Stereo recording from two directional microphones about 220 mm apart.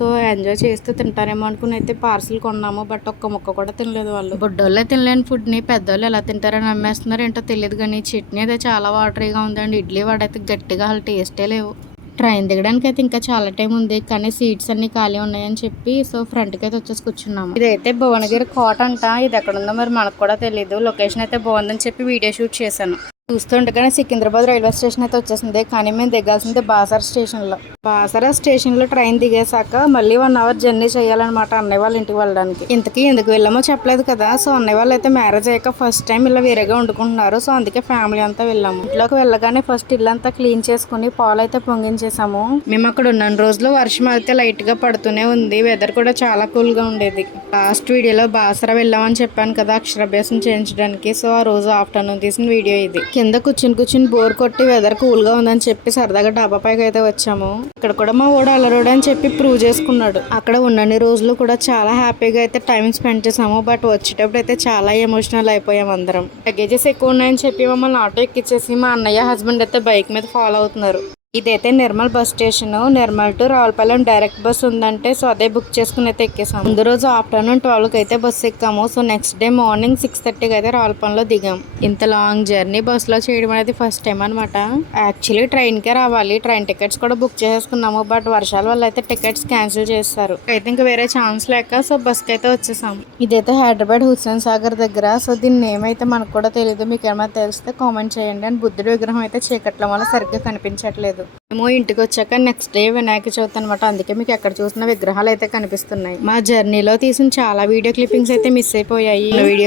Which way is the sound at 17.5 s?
35° left (ahead or behind).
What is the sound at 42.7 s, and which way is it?
Speech, 40° left (ahead or behind).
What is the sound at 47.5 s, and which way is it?
Speech, 40° left (ahead or behind).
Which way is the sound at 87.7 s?
25° left (ahead or behind).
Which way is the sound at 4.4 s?
40° left (ahead or behind).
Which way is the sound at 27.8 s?
35° left (ahead or behind).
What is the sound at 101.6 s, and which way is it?
Speech, 35° left (ahead or behind).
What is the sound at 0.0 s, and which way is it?
A woman's voice, 30° left (ahead or behind).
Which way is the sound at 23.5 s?
35° left (ahead or behind).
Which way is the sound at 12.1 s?
30° left (ahead or behind).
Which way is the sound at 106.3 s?
30° left (ahead or behind).